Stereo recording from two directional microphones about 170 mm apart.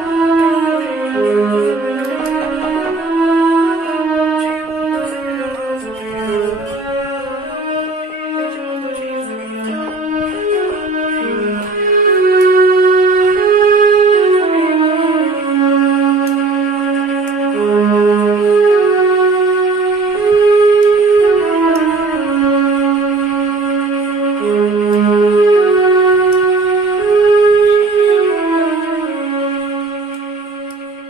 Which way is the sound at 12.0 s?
60° right (ahead or behind).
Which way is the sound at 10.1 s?
45° right (ahead or behind).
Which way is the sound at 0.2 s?
Centre (ahead or behind).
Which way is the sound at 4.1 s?
Centre (ahead or behind).